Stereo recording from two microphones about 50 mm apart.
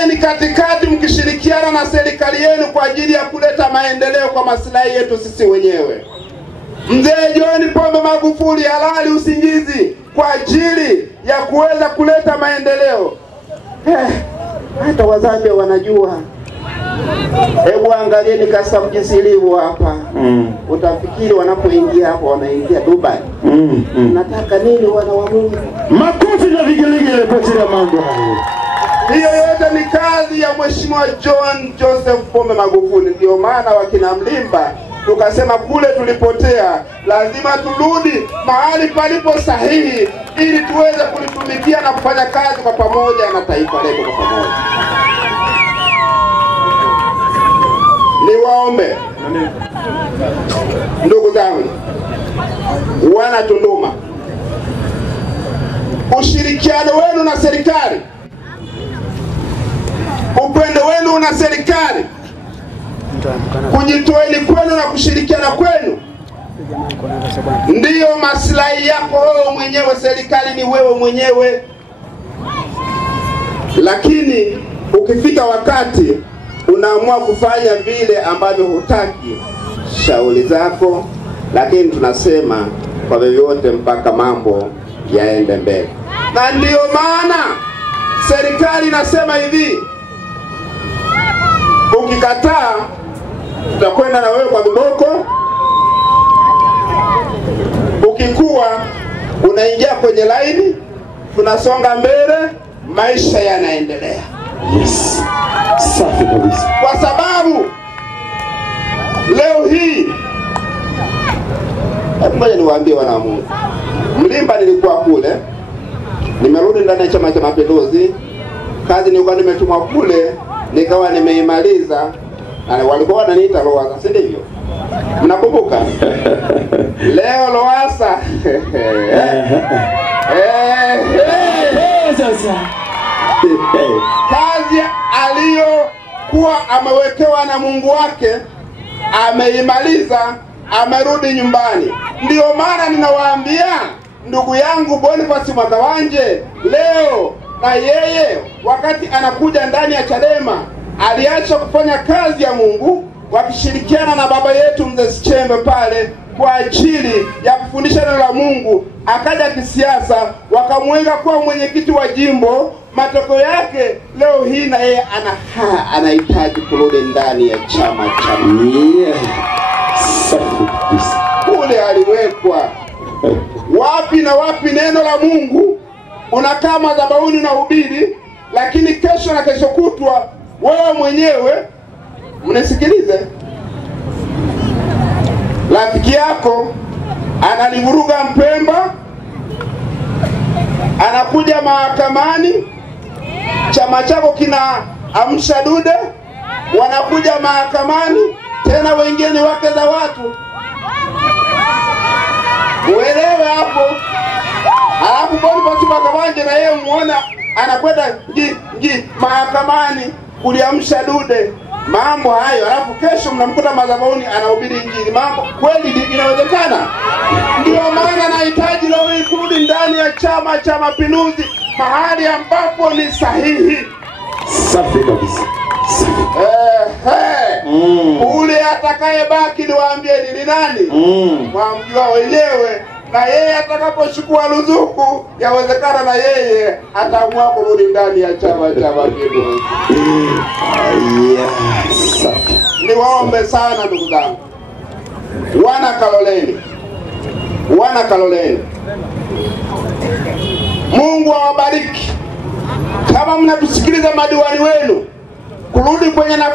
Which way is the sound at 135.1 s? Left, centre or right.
Left.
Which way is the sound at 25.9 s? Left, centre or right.
Centre.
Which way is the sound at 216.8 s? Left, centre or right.
Left.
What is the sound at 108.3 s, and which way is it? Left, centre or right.
Vehicle, left.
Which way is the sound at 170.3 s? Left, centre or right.
Left.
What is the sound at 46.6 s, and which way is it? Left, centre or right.
Run, left.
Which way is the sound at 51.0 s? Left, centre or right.
Left.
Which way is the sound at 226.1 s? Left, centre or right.
Left.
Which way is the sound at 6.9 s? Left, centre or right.
Left.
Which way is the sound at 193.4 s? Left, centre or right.
Left.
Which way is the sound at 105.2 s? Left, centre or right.
Left.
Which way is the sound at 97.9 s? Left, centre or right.
Left.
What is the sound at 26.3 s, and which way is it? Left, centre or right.
Speech, left.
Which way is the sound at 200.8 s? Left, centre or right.
Left.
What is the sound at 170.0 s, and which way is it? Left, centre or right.
Music, left.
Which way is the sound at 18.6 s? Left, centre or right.
Left.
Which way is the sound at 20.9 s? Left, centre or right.
Left.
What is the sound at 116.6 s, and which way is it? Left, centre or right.
Speech, left.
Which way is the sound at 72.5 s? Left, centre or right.
Left.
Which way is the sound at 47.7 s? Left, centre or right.
Left.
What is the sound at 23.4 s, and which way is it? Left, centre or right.
A man's voice, centre.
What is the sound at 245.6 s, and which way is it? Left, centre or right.
A man's voice, left.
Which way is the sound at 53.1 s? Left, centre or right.
Left.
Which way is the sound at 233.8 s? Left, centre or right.
Centre.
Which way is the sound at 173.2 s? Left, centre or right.
Left.